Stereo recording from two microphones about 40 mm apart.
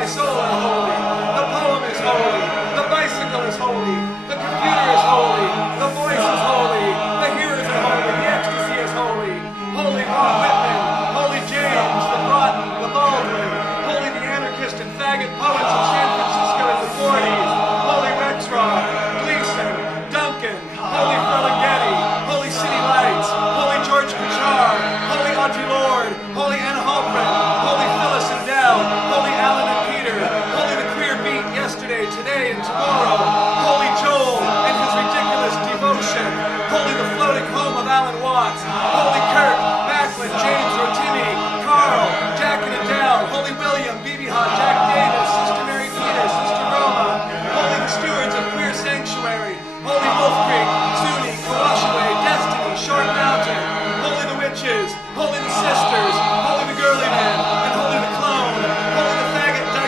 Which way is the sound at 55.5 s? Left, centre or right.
Centre.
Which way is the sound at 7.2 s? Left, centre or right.
Right.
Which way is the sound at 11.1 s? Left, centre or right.
Right.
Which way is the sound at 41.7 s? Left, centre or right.
Centre.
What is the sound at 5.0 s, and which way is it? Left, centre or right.
Music, right.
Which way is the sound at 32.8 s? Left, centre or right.
Centre.